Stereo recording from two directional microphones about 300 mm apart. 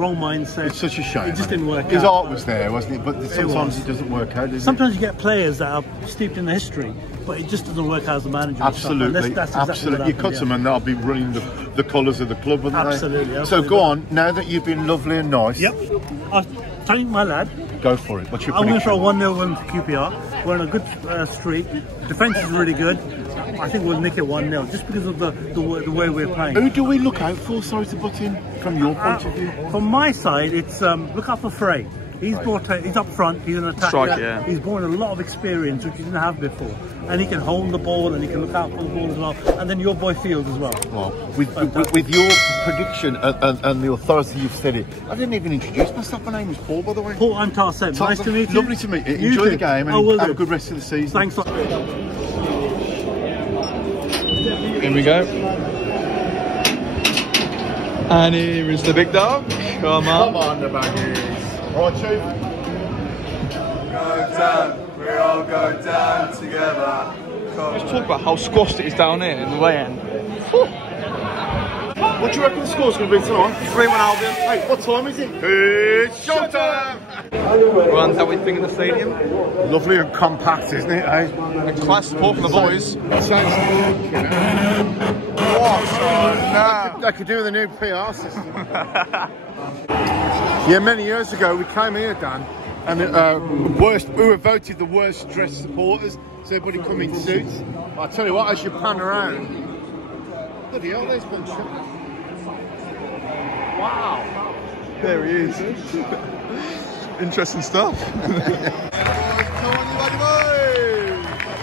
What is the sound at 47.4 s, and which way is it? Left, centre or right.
Speech, centre.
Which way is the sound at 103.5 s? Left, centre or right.
Right.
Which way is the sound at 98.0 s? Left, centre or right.
Centre.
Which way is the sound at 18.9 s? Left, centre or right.
Centre.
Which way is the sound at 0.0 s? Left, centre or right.
Centre.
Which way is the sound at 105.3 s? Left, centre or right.
Centre.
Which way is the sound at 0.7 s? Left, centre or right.
Centre.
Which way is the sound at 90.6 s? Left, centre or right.
Centre.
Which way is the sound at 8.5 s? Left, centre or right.
Centre.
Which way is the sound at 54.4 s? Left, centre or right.
Centre.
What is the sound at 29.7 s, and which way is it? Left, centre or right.
A man's voice, centre.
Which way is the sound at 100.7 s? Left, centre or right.
Right.